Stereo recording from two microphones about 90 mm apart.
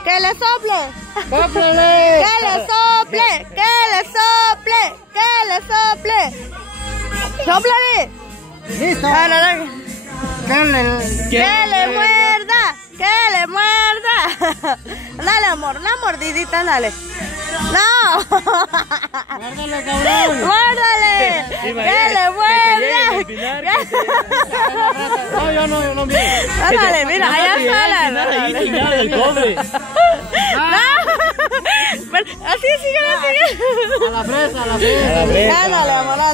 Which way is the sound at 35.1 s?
30° right (ahead or behind).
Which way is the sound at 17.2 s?
Centre (ahead or behind).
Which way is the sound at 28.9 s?
85° right.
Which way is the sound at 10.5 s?
35° right (ahead or behind).